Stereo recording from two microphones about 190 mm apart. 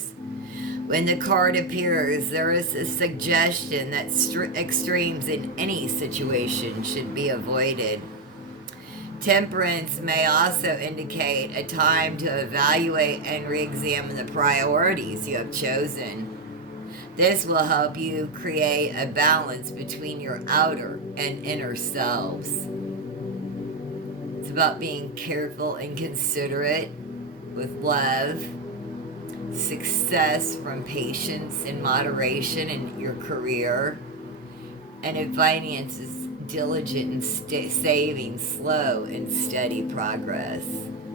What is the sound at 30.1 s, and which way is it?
Speech, 50° right (ahead or behind).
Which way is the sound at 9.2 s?
50° right (ahead or behind).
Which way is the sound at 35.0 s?
45° right (ahead or behind).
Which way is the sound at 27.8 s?
45° right (ahead or behind).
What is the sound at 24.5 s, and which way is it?
Speech, 50° right (ahead or behind).